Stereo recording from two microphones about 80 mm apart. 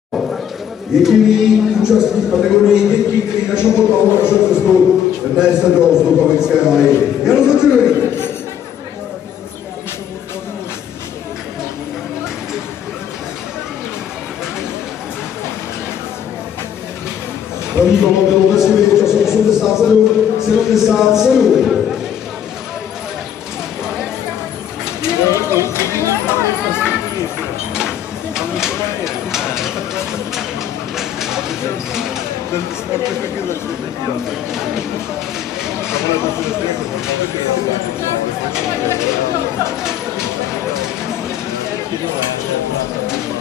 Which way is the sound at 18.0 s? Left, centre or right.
Centre.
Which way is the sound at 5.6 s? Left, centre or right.
Centre.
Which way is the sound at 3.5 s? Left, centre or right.
Left.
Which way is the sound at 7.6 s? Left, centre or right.
Centre.